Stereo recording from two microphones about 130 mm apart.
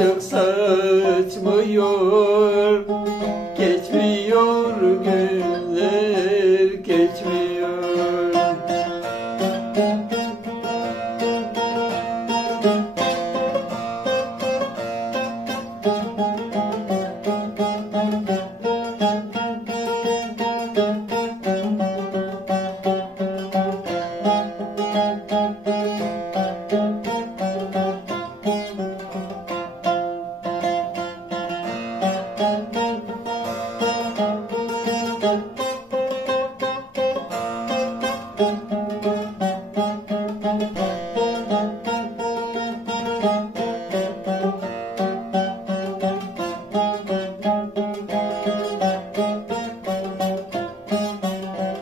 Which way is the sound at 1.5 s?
5° left (ahead or behind).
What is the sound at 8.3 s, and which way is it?
Music, 35° left (ahead or behind).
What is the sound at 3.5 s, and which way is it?
Music, 5° left (ahead or behind).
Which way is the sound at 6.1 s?
5° left (ahead or behind).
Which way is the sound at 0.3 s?
Centre (ahead or behind).